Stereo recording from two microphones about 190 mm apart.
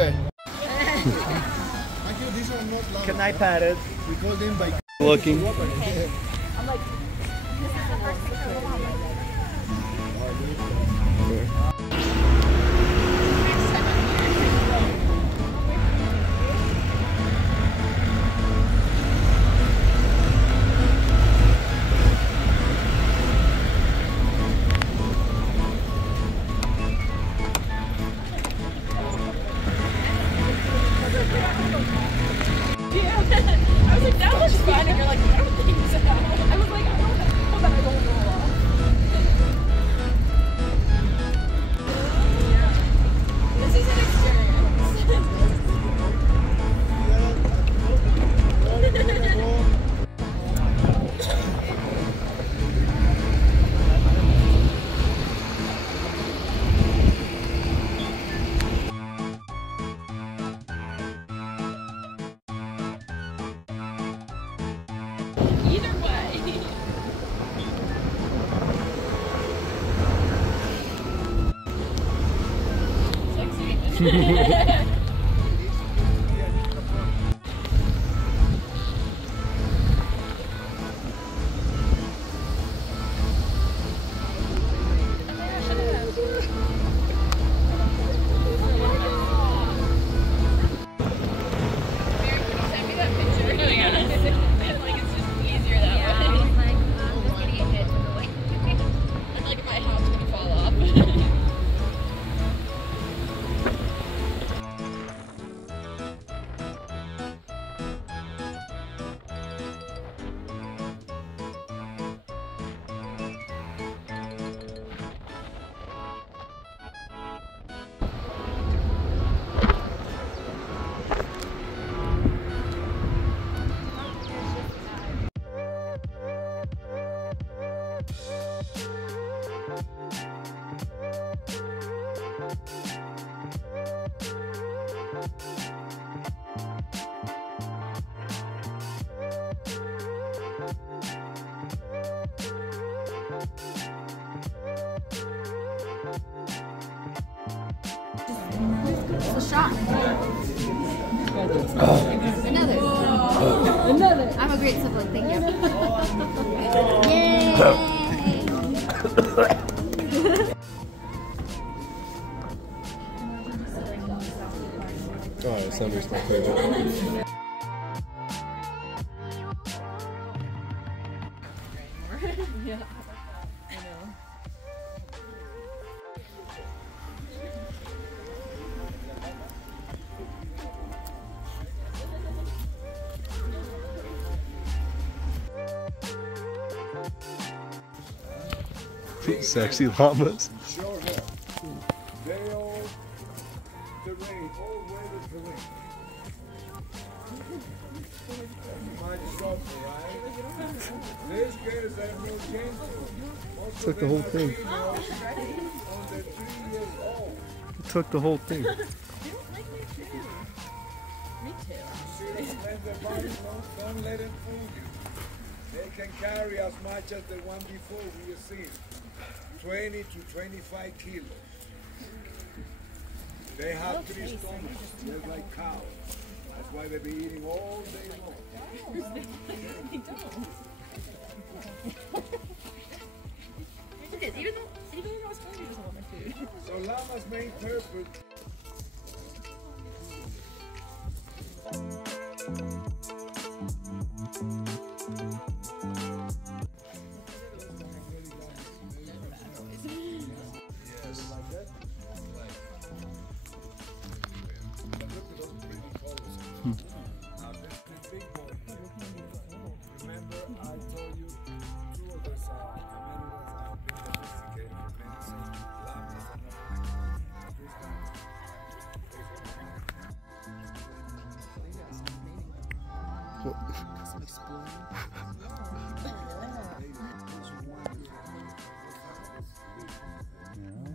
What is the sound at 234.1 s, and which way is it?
Music, 60° right (ahead or behind).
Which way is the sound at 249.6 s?
Centre (ahead or behind).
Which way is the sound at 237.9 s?
60° right (ahead or behind).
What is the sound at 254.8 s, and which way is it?
Music, centre (ahead or behind).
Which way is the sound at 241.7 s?
Centre (ahead or behind).